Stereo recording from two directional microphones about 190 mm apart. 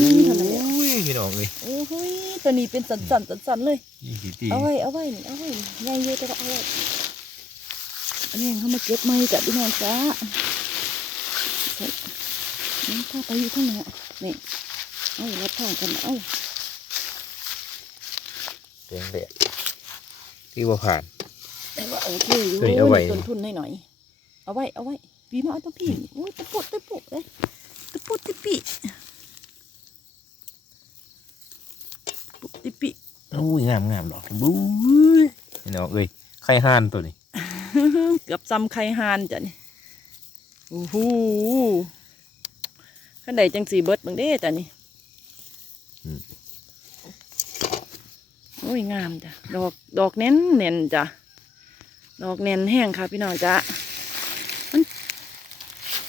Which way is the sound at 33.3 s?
30° left (ahead or behind).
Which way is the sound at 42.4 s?
5° right (ahead or behind).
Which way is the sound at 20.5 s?
20° left (ahead or behind).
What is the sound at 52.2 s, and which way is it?
Speech, 5° right (ahead or behind).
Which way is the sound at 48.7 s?
5° right (ahead or behind).